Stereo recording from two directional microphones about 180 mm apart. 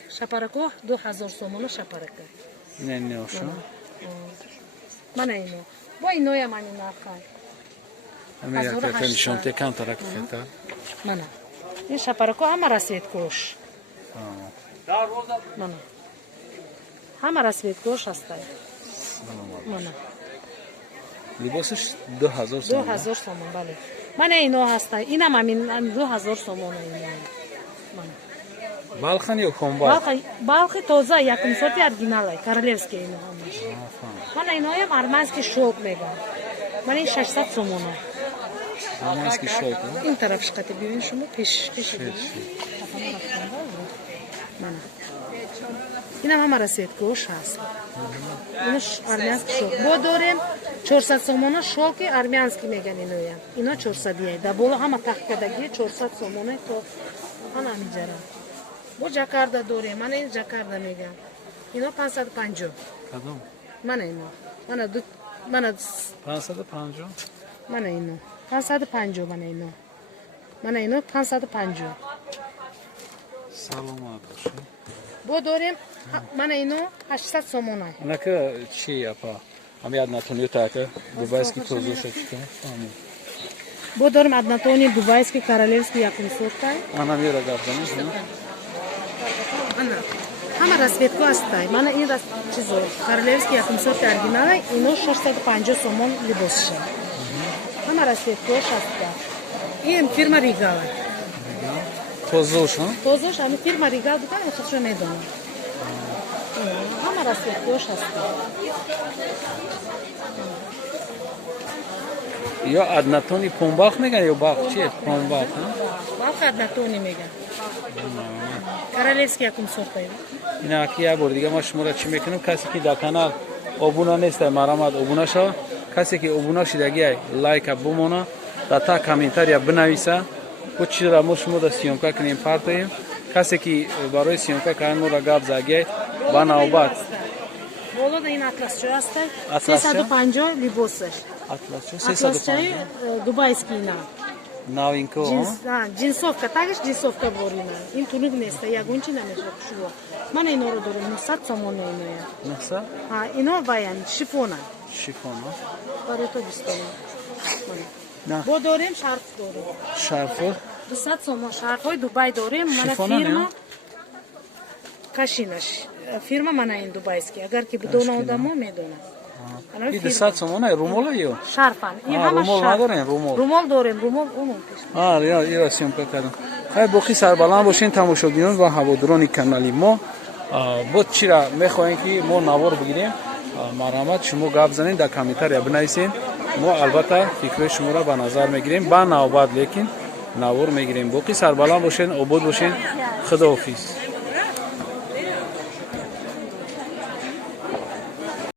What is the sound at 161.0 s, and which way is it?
Speech, 30° left (ahead or behind).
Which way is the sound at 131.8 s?
10° left (ahead or behind).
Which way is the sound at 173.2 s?
Centre (ahead or behind).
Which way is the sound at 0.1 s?
75° right (ahead or behind).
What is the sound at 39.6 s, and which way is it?
Speech, 65° right (ahead or behind).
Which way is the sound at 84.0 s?
55° left (ahead or behind).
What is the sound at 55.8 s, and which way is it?
Speech, 45° left (ahead or behind).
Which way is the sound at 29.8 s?
35° right (ahead or behind).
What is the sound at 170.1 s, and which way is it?
Speech, 20° right (ahead or behind).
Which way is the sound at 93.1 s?
55° left (ahead or behind).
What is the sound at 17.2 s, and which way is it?
Speech, 40° right (ahead or behind).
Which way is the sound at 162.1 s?
25° right (ahead or behind).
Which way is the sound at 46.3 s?
55° left (ahead or behind).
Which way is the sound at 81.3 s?
15° right (ahead or behind).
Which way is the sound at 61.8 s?
70° left (ahead or behind).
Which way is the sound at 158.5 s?
40° left (ahead or behind).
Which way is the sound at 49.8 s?
45° left (ahead or behind).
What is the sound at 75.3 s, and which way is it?
Speech, 50° left (ahead or behind).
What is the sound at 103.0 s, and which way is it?
Speech, 40° left (ahead or behind).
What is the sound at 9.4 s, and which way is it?
Speech, 30° right (ahead or behind).